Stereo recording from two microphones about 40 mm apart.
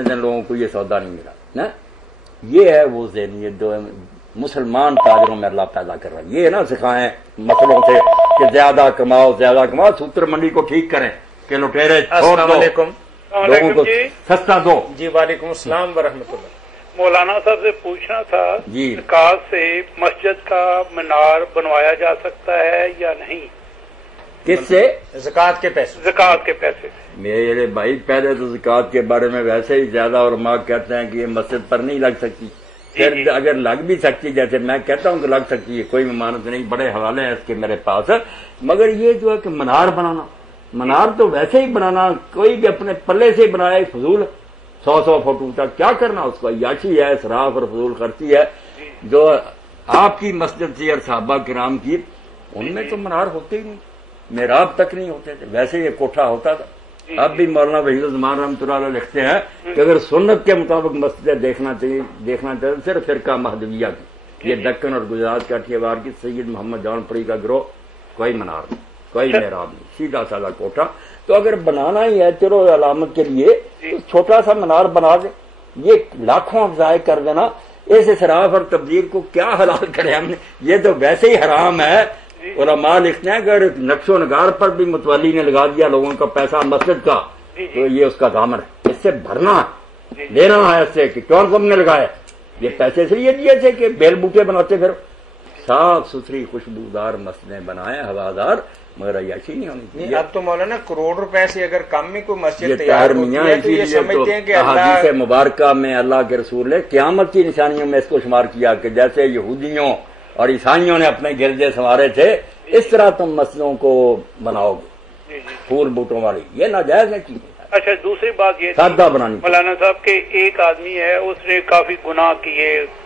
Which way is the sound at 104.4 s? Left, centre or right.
Centre.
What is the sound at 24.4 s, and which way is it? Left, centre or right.
A man's voice, centre.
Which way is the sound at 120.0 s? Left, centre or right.
Right.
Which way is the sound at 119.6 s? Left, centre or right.
Centre.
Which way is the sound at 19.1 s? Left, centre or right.
Centre.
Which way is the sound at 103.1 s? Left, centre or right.
Centre.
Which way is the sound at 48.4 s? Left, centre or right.
Right.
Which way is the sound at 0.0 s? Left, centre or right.
Centre.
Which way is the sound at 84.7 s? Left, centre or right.
Centre.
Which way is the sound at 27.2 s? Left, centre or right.
Right.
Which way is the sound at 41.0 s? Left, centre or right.
Centre.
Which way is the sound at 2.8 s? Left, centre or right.
Centre.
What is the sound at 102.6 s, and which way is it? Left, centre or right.
A man's voice, centre.